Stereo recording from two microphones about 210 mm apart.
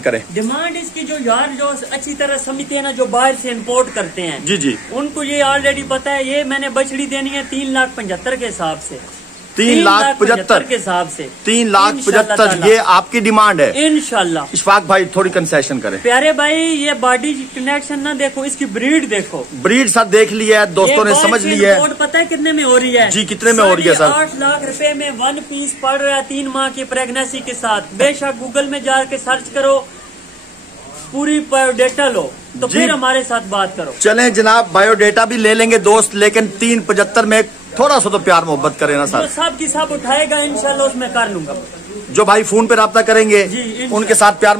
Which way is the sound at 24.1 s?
55° left (ahead or behind).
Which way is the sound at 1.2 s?
60° left (ahead or behind).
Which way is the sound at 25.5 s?
20° left (ahead or behind).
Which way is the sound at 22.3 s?
55° left (ahead or behind).